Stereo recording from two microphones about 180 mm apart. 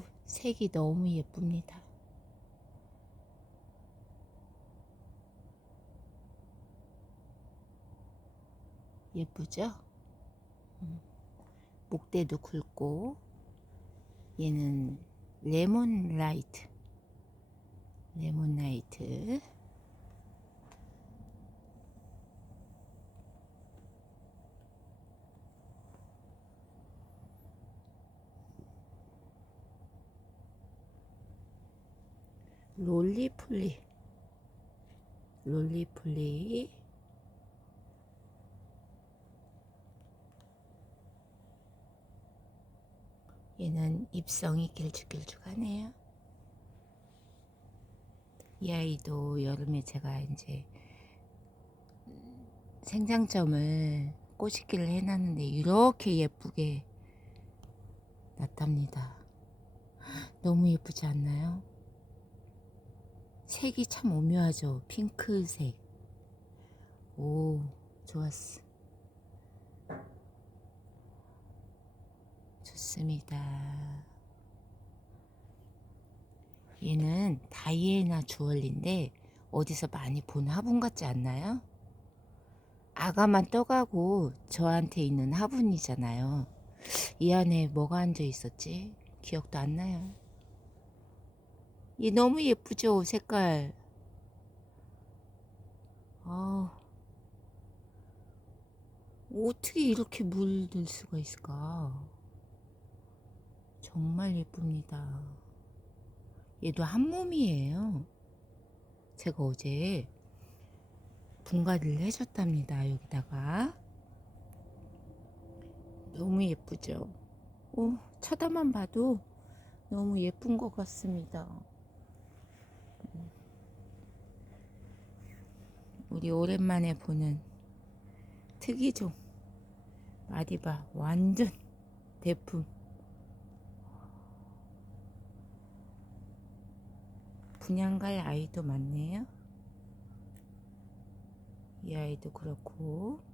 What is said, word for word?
색이 너무 예쁩니다. 예쁘죠? 음. 목대도 굵고, 얘는 레몬라이트, 레몬라이트. 롤리폴리, 롤리폴리. 얘는 잎성이 길쭉길쭉하네요. 이 아이도 여름에 제가 이제 생장점을 꼬집기를 해놨는데 이렇게 예쁘게 났답니다. 너무 예쁘지 않나요? 색이 참 오묘하죠. 핑크색. 오, 좋았어. 좋습니다. 얘는 다이애나 주얼리인데 어디서 많이 본 화분 같지 않나요? 아가만 떠가고 저한테 있는 화분이잖아요. 이 안에 뭐가 앉아 있었지? 기억도 안 나요. 얘 너무 예쁘죠? 색깔. 아, 어떻게 이렇게 물들 수가 있을까? 정말 예쁩니다. 얘도 한 몸이에요. 제가 어제 분갈이를 해줬답니다. 여기다가. 너무 예쁘죠? 오, 쳐다만 봐도 너무 예쁜 것 같습니다. 우리 오랜만에 보는 특이종 마디바 완전 대품. 분양갈 아이도 많네요. 이 아이도 그렇고.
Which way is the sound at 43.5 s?
Centre (ahead or behind).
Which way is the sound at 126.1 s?
Centre (ahead or behind).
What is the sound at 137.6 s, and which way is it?
A woman's voice, centre (ahead or behind).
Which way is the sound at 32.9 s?
5° left (ahead or behind).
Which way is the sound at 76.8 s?
10° left (ahead or behind).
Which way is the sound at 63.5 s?
25° left (ahead or behind).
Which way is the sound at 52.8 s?
5° left (ahead or behind).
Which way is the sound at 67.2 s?
20° left (ahead or behind).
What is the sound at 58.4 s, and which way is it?
A woman's voice, 15° left (ahead or behind).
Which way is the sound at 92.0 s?
5° left (ahead or behind).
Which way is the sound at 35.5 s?
5° left (ahead or behind).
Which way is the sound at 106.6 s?
10° left (ahead or behind).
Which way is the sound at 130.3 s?
5° left (ahead or behind).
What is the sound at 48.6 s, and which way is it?
Speech, 5° left (ahead or behind).